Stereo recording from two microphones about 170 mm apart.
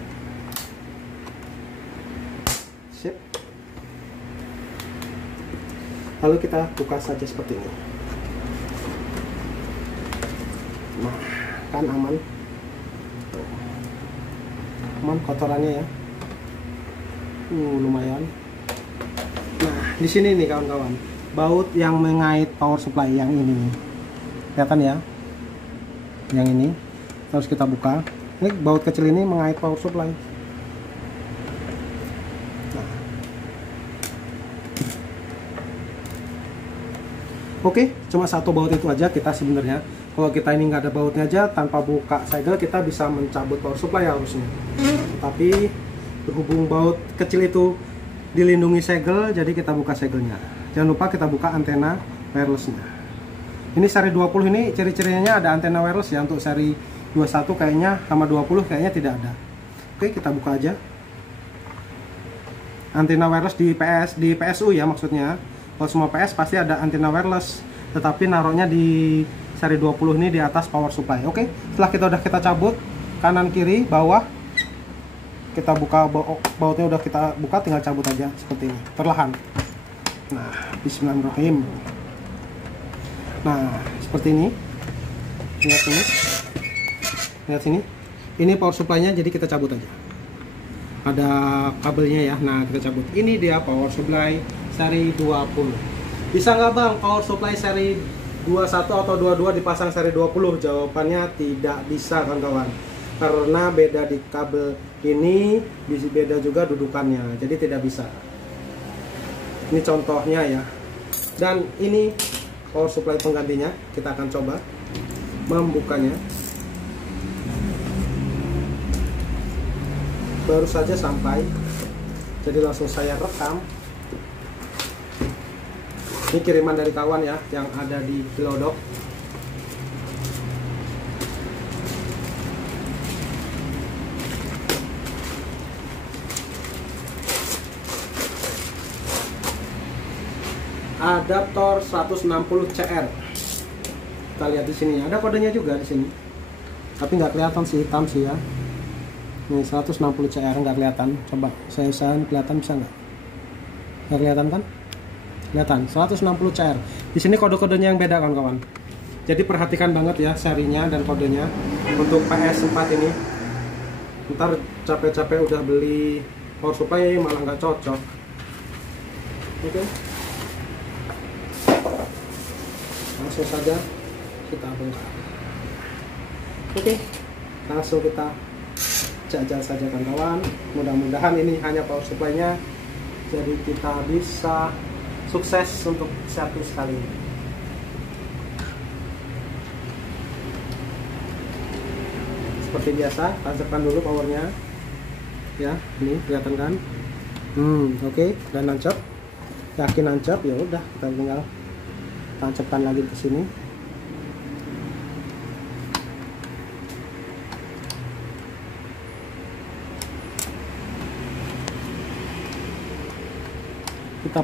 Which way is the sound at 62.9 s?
5° right (ahead or behind).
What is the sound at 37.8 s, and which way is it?
Speech, 5° left (ahead or behind).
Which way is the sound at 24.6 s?
15° right (ahead or behind).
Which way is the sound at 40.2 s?
10° right (ahead or behind).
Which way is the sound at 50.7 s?
15° right (ahead or behind).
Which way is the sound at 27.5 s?
15° right (ahead or behind).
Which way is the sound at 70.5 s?
10° right (ahead or behind).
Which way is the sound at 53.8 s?
10° right (ahead or behind).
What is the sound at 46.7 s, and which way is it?
Speech, 5° left (ahead or behind).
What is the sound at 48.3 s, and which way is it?
Speech, centre (ahead or behind).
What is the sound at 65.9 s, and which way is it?
Speech, centre (ahead or behind).